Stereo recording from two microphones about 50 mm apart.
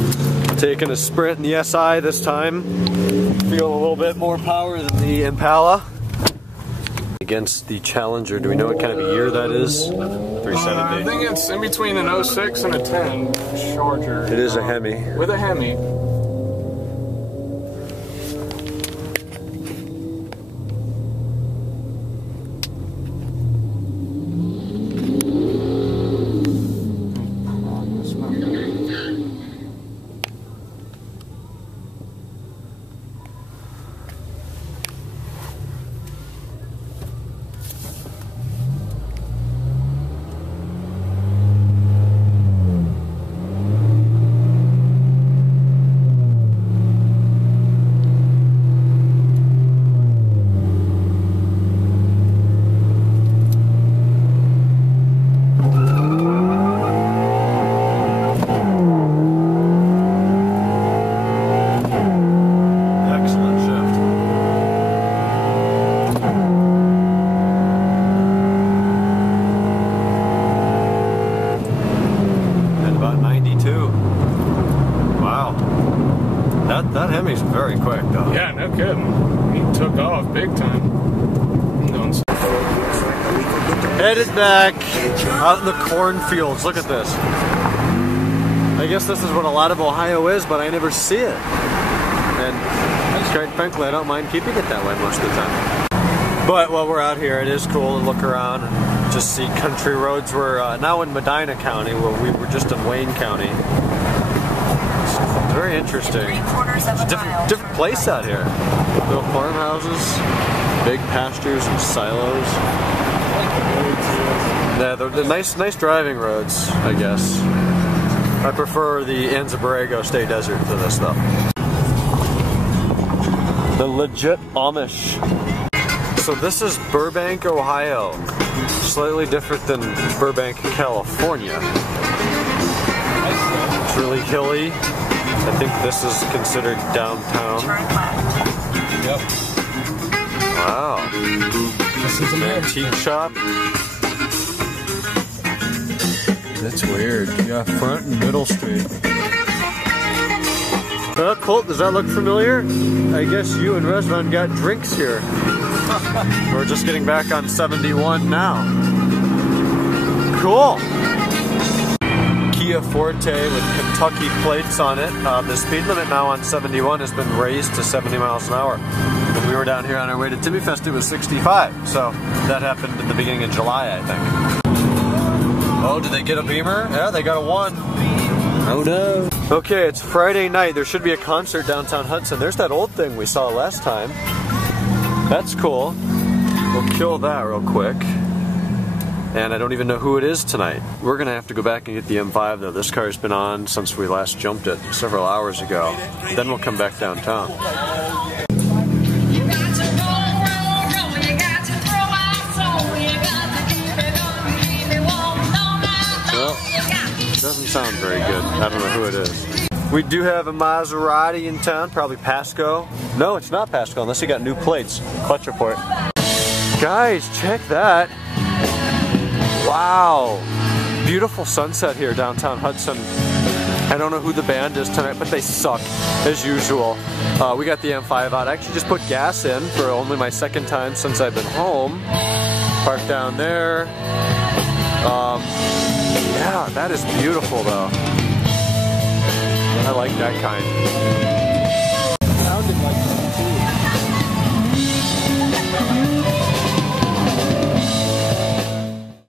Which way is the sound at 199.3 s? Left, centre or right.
Centre.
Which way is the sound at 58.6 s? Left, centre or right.
Centre.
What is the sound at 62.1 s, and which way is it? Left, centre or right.
Vehicle, centre.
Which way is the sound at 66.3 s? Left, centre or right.
Centre.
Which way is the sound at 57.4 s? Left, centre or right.
Centre.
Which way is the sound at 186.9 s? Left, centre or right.
Right.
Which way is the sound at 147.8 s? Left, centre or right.
Left.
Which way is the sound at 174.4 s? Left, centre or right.
Left.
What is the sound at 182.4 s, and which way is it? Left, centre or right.
Speech, right.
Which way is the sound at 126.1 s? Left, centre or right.
Centre.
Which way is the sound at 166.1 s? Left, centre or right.
Centre.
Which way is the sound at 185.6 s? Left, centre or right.
Centre.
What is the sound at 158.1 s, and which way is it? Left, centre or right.
Speech, centre.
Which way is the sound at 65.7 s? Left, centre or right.
Centre.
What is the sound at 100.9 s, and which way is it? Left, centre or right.
Speech, centre.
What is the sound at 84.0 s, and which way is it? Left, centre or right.
Speech, centre.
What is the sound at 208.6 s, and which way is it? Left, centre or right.
Speech, left.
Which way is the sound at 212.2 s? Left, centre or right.
Right.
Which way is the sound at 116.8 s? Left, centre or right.
Centre.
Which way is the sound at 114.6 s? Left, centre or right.
Centre.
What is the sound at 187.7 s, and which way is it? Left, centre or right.
Speech, centre.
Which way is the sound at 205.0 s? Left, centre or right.
Centre.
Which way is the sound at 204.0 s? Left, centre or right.
Left.